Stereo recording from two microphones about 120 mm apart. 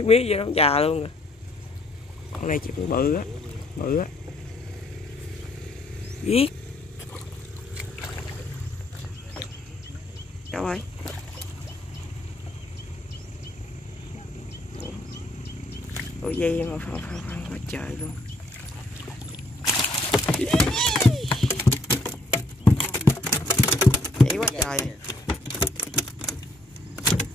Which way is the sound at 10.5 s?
5° left (ahead or behind).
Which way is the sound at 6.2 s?
55° left (ahead or behind).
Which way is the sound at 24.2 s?
Centre (ahead or behind).